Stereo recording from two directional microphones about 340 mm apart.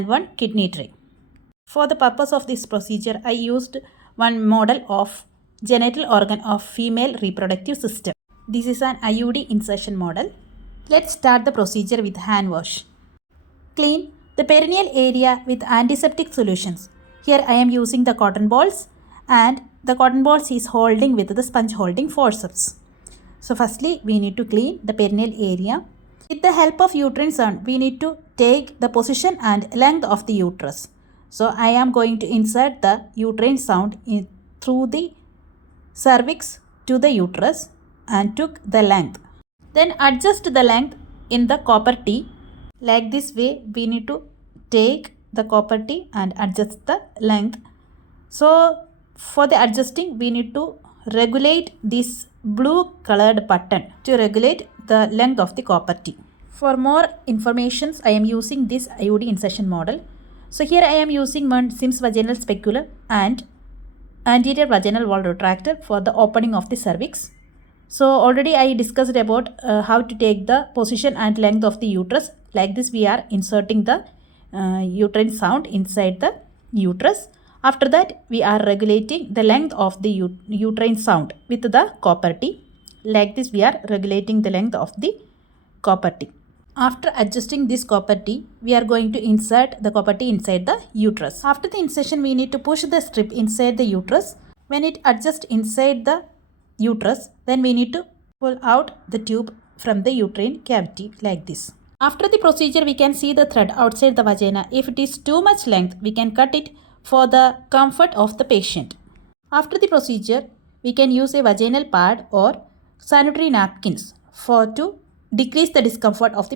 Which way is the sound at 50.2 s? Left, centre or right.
Right.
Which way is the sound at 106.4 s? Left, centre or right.
Centre.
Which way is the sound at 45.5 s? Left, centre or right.
Centre.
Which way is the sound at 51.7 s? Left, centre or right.
Centre.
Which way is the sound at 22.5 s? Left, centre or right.
Centre.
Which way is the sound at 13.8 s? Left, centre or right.
Centre.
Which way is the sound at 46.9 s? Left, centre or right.
Right.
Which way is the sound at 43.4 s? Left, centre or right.
Right.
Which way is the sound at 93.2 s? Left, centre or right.
Centre.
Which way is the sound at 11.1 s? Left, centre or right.
Centre.